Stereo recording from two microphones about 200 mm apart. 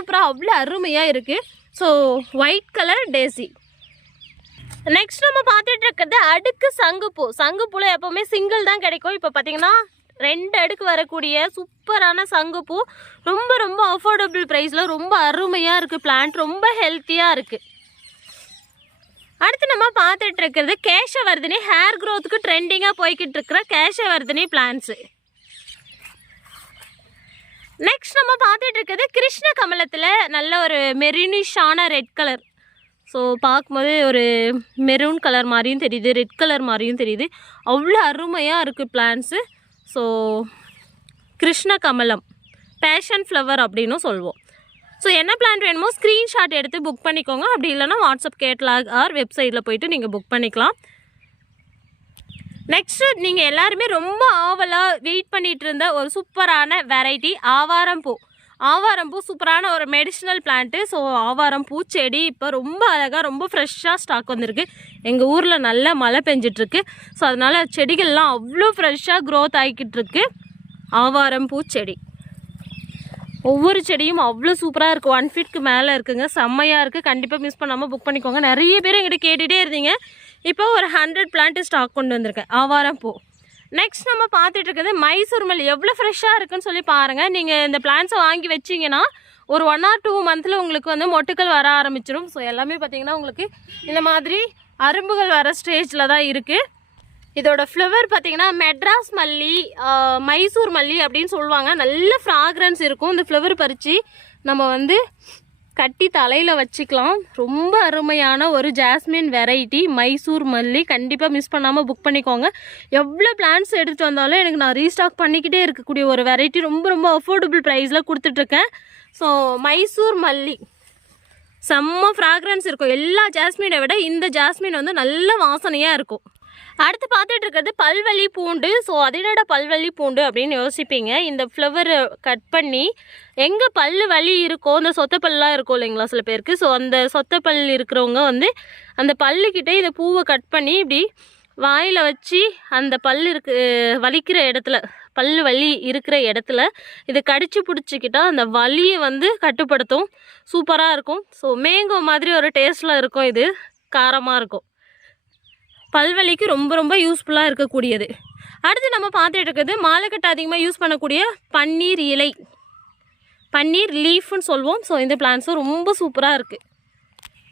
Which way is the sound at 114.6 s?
10° right (ahead or behind).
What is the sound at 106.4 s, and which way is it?
Speech, 40° right (ahead or behind).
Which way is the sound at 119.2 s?
10° right (ahead or behind).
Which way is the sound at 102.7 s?
35° right (ahead or behind).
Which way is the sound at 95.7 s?
5° right (ahead or behind).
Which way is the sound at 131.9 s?
40° right (ahead or behind).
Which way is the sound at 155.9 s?
5° left (ahead or behind).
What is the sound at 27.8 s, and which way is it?
Speech, centre (ahead or behind).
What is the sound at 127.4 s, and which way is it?
Speech, 35° right (ahead or behind).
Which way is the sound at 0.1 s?
5° right (ahead or behind).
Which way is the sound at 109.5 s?
45° right (ahead or behind).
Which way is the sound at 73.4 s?
5° left (ahead or behind).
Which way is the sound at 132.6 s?
5° right (ahead or behind).